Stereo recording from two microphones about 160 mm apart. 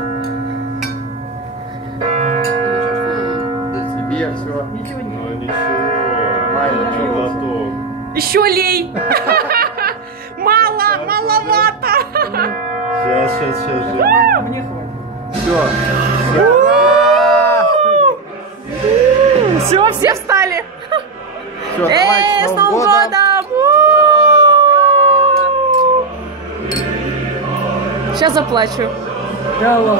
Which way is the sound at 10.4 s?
70° right (ahead or behind).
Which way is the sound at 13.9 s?
70° right (ahead or behind).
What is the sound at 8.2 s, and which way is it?
Speech, 70° right (ahead or behind).